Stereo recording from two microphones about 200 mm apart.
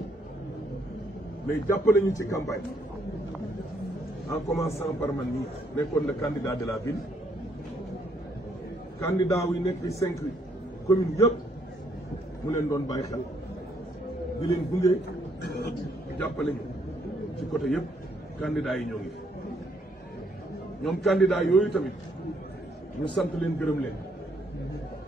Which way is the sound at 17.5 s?
Centre (ahead or behind).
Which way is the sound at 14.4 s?
15° left (ahead or behind).